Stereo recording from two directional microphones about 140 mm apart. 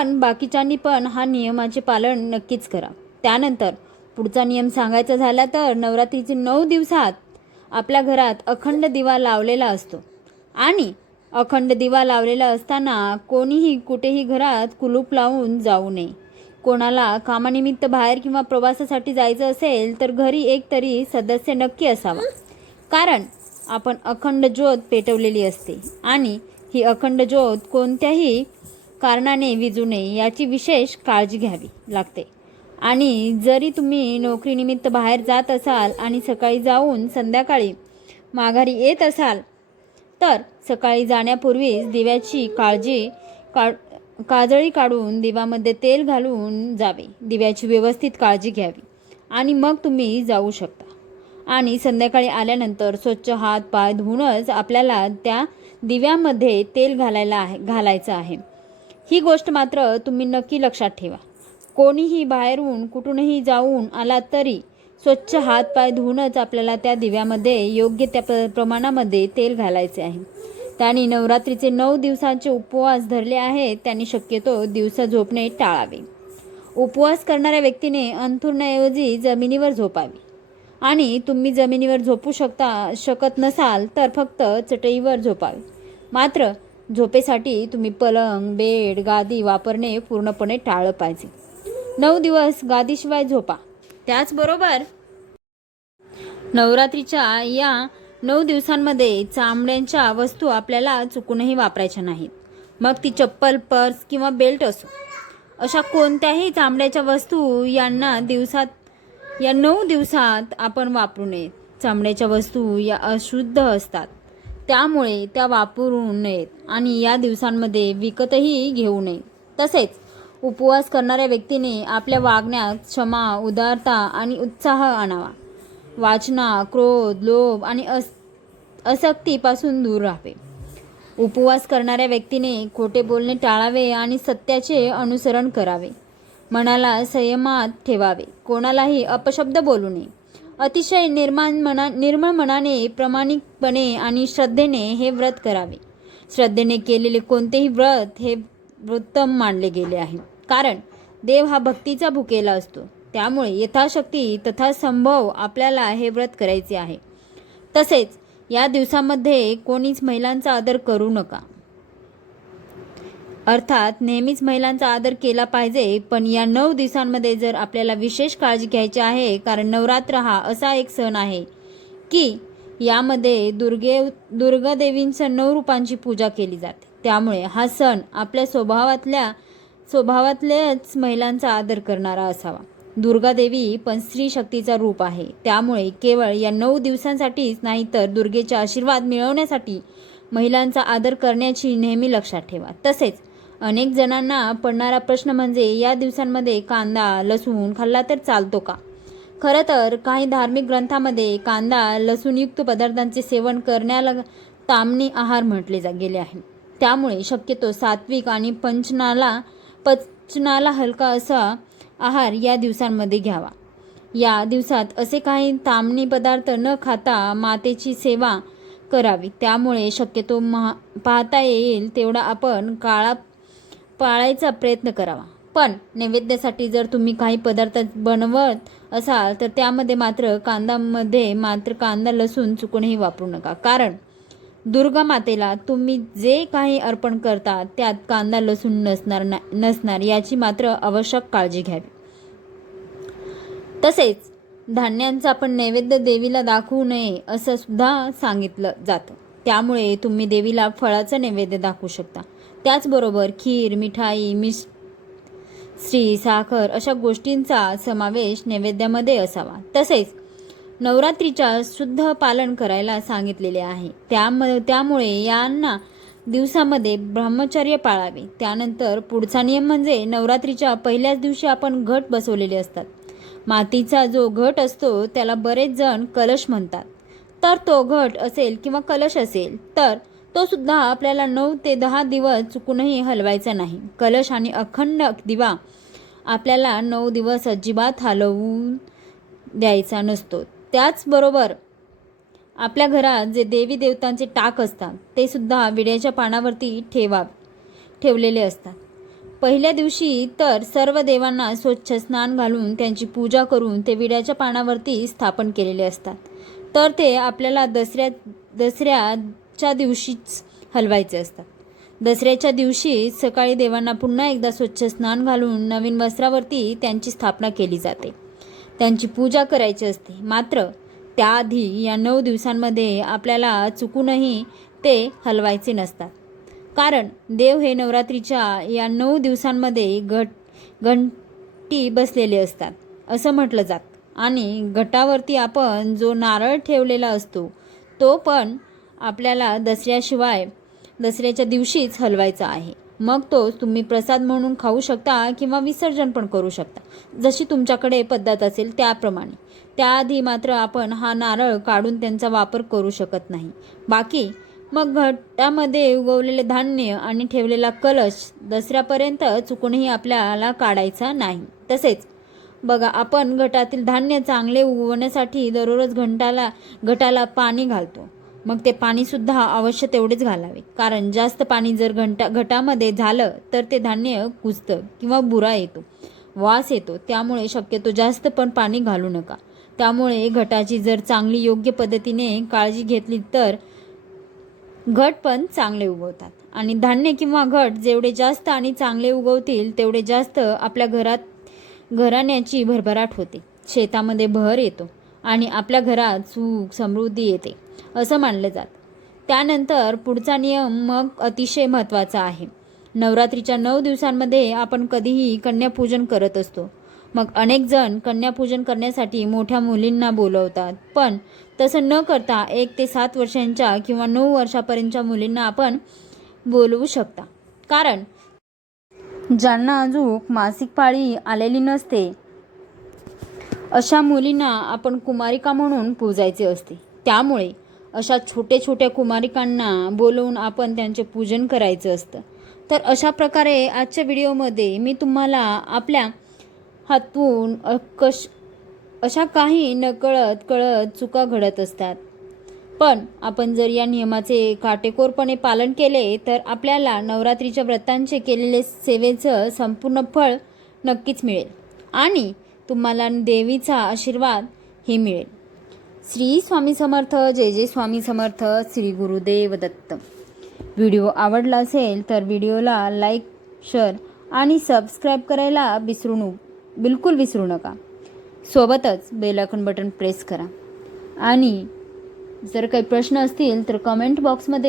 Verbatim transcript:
पण बाकीच्यांनी पण हा नियमाचे पालन नक्कीच करा. त्यानंतर पुढचा नियम सांगायचा झाला तर नवरात्रीचे नऊ दिवसात आपल्या घरात अखंड दिवा लावलेला असतो आणि अखंड दिवा लावलेला असताना कोणीही कुठेही घरात कुलूप लावून जाऊ नये. कोणाला कामानिमित्त बाहेर किंवा प्रवासासाठी जायचं असेल तर घरी एक तरी सदस्य नक्की असावा, कारण आपण अखंड ज्योत पेटवलेली असते आणि ही अखंड ज्योत कोणत्याही कारणाने विझू नये याची विशेष काळजी घ्यावी लागते. आणि जरी तुम्ही नोकरीनिमित्त बाहेर जात असाल आणि सकाळी जाऊन संध्याकाळी माघारी येत असाल तर सकाळी जाण्यापूर्वीच दिव्याची काळजी का काजळी काढून दिव्यामध्ये तेल घालून जावे. दिव्याची व्यवस्थित काळजी घ्यावी आणि मग तुम्ही जाऊ शकता. आणि संध्याकाळी आल्यानंतर स्वच्छ हात पाय धुवूनच आपल्याला त्या दिव्यामध्ये तेल घालायला आहे घालायचं आहे. ही गोष्ट मात्र तुम्ही नक्की लक्षात ठेवा. कोणीही बाहेरून कुठूनही जाऊन आला तरी स्वच्छ हात पाय धुवूनच आपल्याला त्या दिव्यामध्ये योग्य त्या प्र प्रमाणामध्ये तेल घालायचे आहे. त्यांनी नवरात्रीचे नऊ दिवसांचे उपवास धरले आहेत त्यांनी शक्यतो दिवसा झोपणे टाळावे. उपवास करणाऱ्या व्यक्तीने अंथरुणाऐवजी जमिनीवर झोपावे. आणि तुम्ही जमिनीवर झोपू शकता शकत नसाल तर फक्त चटईवर झोपावे. मात्र झोपेसाठी तुम्ही पलंग बेड गादी वापरणे पूर्णपणे टाळलं पाहिजे. नऊ दिवस गादीशिवाय झोपा. त्याचबरोबर नवरात्रीच्या या नऊ दिवसांमध्ये चामड्यांच्या वस्तू आपल्याला चुकूनही वापरायच्या नाहीत. मग ती चप्पल पर्स किंवा बेल्ट असो, अशा कोणत्याही चामड्याच्या वस्तू यांना दिवसात या नऊ दिवसात आपण वापरू नयेत. चामड्याच्या वस्तू या अशुद्ध असतात त्यामुळे त्या वापरू नयेत आणि या दिवसांमध्ये विकतही घेऊ नये. तसेच उपवास करणाऱ्या व्यक्तीने आपल्या वागण्यात क्षमा उदारता आणि उत्साह आणावा. वाचना क्रोध लोभ आणि अस आसक्तीपासून दूर राहावे. उपवास करणाऱ्या व्यक्तीने खोटे बोलणे टाळावे आणि सत्याचे अनुसरण करावे. मनाला संयमात ठेवावे. कोणालाही अपशब्द बोलू नये. अतिशय निर्माण मना निर्मळ मनाने प्रामाणिकपणे आणि श्रद्धेने हे व्रत करावे. श्रद्धेने केलेले कोणतेही व्रत हे उत्तम मानले गेले आहे, कारण देव हा भक्तीचा भुकेला असतो. त्यामुळे यथाशक्ती तथा संभव आपल्याला हे व्रत करायचे आहे. तसेच या दिवसामध्ये कोणीच महिलांचा आदर करू नका. अर्थात नेहमीच महिलांचा आदर केला पाहिजे, पण या नऊ दिवसांमध्ये जर आपल्याला विशेष काळजी घ्यायची आहे, कारण नवरात्र हा असा एक सण आहे की यामध्ये दुर्गे दुर्गादेवींच्या नऊ रूपांची पूजा केली जाते. त्यामुळे हा सण आपल्या स्वभावातल्या स्वभावातल्याच महिलांचा आदर करणारा असावा. दुर्गादेवी पण स्त्री शक्तीचा रूप आहे. त्यामुळे केवळ या नऊ दिवसांसाठीच नाही तर दुर्गेचा आशीर्वाद मिळवण्यासाठी महिलांचा आदर करण्याची नेहमी लक्षात ठेवा. तसेच अनेक जणांना पडणारा प्रश्न म्हणजे या दिवसांमध्ये कांदा लसूण खाल्ला तर चालतो का? खरं तर काही धार्मिक ग्रंथामध्ये कांदा लसूणयुक्त पदार्थांचे सेवन करण्याला तामणी आहार म्हटले गेले आहे. त्यामुळे शक्यतो सात्विक आणि पंचनाला पचनाला हलका असा आहार या दिवसांमध्ये घ्यावा. या दिवसात असे काही तामणी पदार्थ न खाता मातेची सेवा करावी. त्यामुळे शक्यतो महा पाहता येईल तेवढा आपण काळा पाळायचा प्रयत्न करावा. पण नैवेद्यासाठी जर तुम्ही काही पदार्थ बनवत असाल तर त्यामध्ये मात्र कांदामध्ये मात्र कांदा लसूण चुकूनही वापरू नका, कारण दुर्गा मातेला तुम्ही जे काही अर्पण करता त्यात कांदा लसूण नसणार नसणार याची मात्र आवश्यक काळजी घ्यावी. तसेच धान्यांचा आपण नैवेद्य देवीला दाखवू नये असं सुद्धा सांगितलं जातं. त्यामुळे तुम्ही देवीला फळाचं नैवेद्य दाखवू शकता. त्याचबरोबर खीर, मिठाई, मिश्री, साखर अशा गोष्टींचा समावेश नैवेद्यामध्ये असावा. तसेच नवरात्रीच्या शुद्ध पालन करायला सांगितलेले आहे. त्यामुळे त्यामुळे यांना दिवसामध्ये ब्रह्मचर्य पाळावे. त्यानंतर पुढचा नियम म्हणजे नवरात्रीच्या पहिल्याच दिवशी आपण घट बसवलेले असतात. मातीचा जो घट असतो त्याला बरेच जण कलश म्हणतात. तर तो घट असेल किंवा कलश असेल तर तो सुद्धा आपल्याला नऊ ते दहा दिवस चुकूनही हलवायचा नाही. कलश आणि अखंड दिवा आपल्याला नऊ दिवस अजिबात हलवून द्यायचा नसतो. त्याचबरोबर आपल्या घरात जे देवी देवतांचे टाक असतात ते सुद्धा विड्याच्या पानावरती ठेवा ठेवलेले असतात. पहिल्या दिवशी तर सर्व देवांना स्वच्छ स्नान घालून त्यांची पूजा करून ते विड्याच्या पानावरती स्थापन केलेले असतात. तर ते आपल्याला दसऱ्या दसऱ्याच्या दिवशीच हलवायचे असतात. दसऱ्याच्या दिवशी सकाळी देवांना पुन्हा एकदा स्वच्छ स्नान घालून नवीन वस्त्रावरती त्यांची स्थापना केली जाते. त्यांची पूजा करायची असते. मात्र त्याआधी या नऊ दिवसांमध्ये आपल्याला चुकूनही ते हलवायचे नसतात. कारण देव हे नवरात्रीच्या या नऊ दिवसांमध्ये घट घंटी बसलेले असतात असं म्हटलं जातं. आणि घटावरती आपण जो नारळ ठेवलेला असतो तो पण आपल्याला दसऱ्याशिवाय दसऱ्याच्या दिवशीच हलवायचा आहे. मग तो तुम्ही प्रसाद म्हणून खाऊ शकता किंवा विसर्जन पण करू शकता, जशी तुमच्याकडे पद्धत असेल त्याप्रमाणे. त्याआधी मात्र आपण हा नारळ काढून त्यांचा वापर करू शकत नाही. बाकी मग घटामध्ये उगवलेले धान्य आणि ठेवलेला कलश दसऱ्यापर्यंत चुकूनही आपल्याला काढायचा नाही. तसेच बघा, आपण घटातील धान्य चांगले उगवण्यासाठी दररोज घंटाला घटाला पाणी घालतो. मग ते पाणीसुद्धा अवश्य तेवढेच घालावे. कारण जास्त पाणी जर घंटा घटामध्ये झालं तर ते धान्य कुजतं किंवा बुरा येतो, वास येतो. त्यामुळे शक्यतो जास्त पण पाणी घालू नका. त्यामुळे घटाची जर चांगली योग्य पद्धतीने काळजी घेतली तर घट पण चांगले उगवतात. आणि धान्य किंवा घट जेवढे जास्त आणि चांगले उगवतील तेवढे जास्त आपल्या घरात घराण्याची भरभराट होते, शेतामध्ये बहर येतो आणि आपल्या घरात सुख समृद्धी येते असं मानलं जातं. त्यानंतर पुढचा नियम मग अतिशय महत्त्वाचा आहे. नवरात्रीच्या नऊ दिवसांमध्ये आपण कधीही कन्यापूजन करत असतो. मग अनेक जण कन्यापूजन करण्यासाठी मोठ्या मुलींना बोलवतात. पण तसं न करता एक ते सात वर्षांच्या किंवा नऊ वर्षापर्यंतच्या मुलींना आपण बोलवू शकता. कारण ज्यांना अजून मासिक पाळी आलेली नसते अशा मुलींना आपण कुमारिका म्हणून पूजायचे असते. त्यामुळे अशा छोटे छोट्या कुमारिकांना बोलवून आपण त्यांचे पूजन करायचं असतं. तर अशा प्रकारे आजच्या व्हिडिओमध्ये मी तुम्हाला आपल्या हातून कश अशा काही नकळत कळत चुका घडत असतात. पण आपण जर या नियमाचे काटेकोरपणे पालन केले तर आपल्याला नवरात्रीच्या व्रतांचे केलेले सेवेचं संपूर्ण फळ नक्कीच मिळेल आणि तुम्हाला देवीचा आशीर्वाद ही मिळेल. श्री स्वामी समर्थ. जय जय स्वामी समर्थ. श्री गुरुदेव दत्त. व्हिडिओ आवडला असेल तर व्हिडिओला लाईक, शेअर आणि सबस्क्राईब करायला विसरू बिलकुल विसरू नका. सोबतच बेल आयकॉन बटन प्रेस करा. आणि जर काही प्रश्न असतील तर कमेंट बॉक्समध्ये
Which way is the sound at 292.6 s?
45° right (ahead or behind).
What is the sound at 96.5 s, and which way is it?
A woman's voice, 35° right (ahead or behind).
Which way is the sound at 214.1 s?
40° right (ahead or behind).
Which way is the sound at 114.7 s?
30° right (ahead or behind).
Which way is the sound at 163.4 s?
55° right (ahead or behind).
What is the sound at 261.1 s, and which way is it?
A woman's voice, 45° right (ahead or behind).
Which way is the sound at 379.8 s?
40° right (ahead or behind).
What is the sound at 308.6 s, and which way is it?
A woman's voice, 45° right (ahead or behind).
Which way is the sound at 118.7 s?
35° right (ahead or behind).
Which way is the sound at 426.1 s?
35° right (ahead or behind).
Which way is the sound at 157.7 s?
40° right (ahead or behind).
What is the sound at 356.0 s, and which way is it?
A woman's voice, 45° right (ahead or behind).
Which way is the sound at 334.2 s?
40° right (ahead or behind).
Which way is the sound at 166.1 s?
55° right (ahead or behind).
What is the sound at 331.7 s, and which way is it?
A woman's voice, 50° right (ahead or behind).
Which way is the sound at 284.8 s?
45° right (ahead or behind).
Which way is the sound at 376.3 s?
40° right (ahead or behind).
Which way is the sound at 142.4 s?
40° right (ahead or behind).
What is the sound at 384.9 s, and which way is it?
A woman's voice, 50° right (ahead or behind).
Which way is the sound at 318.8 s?
35° right (ahead or behind).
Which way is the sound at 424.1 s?
45° right (ahead or behind).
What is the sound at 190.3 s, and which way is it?
A woman's voice, 45° right (ahead or behind).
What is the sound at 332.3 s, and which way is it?
A woman's voice, 50° right (ahead or behind).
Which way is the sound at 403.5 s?
40° right (ahead or behind).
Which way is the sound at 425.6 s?
15° right (ahead or behind).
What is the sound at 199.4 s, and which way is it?
A woman's voice, 35° right (ahead or behind).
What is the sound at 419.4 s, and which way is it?
A woman's voice, 20° right (ahead or behind).